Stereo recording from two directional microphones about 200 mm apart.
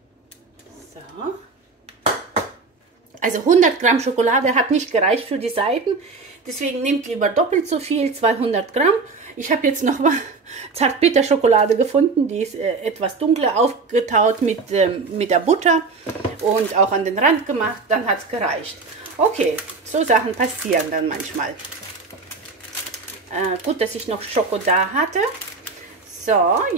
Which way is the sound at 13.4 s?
35° right (ahead or behind).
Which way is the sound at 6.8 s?
40° right (ahead or behind).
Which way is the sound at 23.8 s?
35° right (ahead or behind).